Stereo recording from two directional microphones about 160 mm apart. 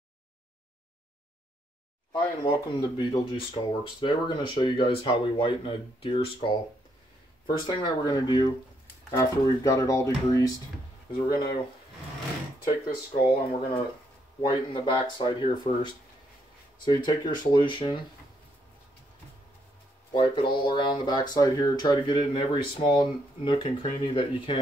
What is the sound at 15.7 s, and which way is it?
Speech, 45° left (ahead or behind).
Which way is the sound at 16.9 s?
30° left (ahead or behind).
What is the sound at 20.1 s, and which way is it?
Speech, 30° left (ahead or behind).